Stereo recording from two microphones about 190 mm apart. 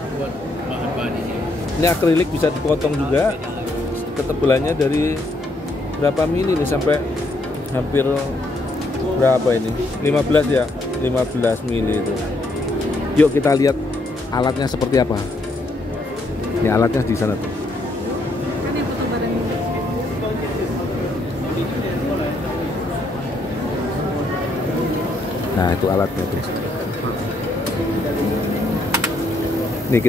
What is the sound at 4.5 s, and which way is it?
Speech, 15° left (ahead or behind).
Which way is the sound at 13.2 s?
15° left (ahead or behind).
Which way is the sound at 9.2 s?
10° left (ahead or behind).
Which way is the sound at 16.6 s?
15° left (ahead or behind).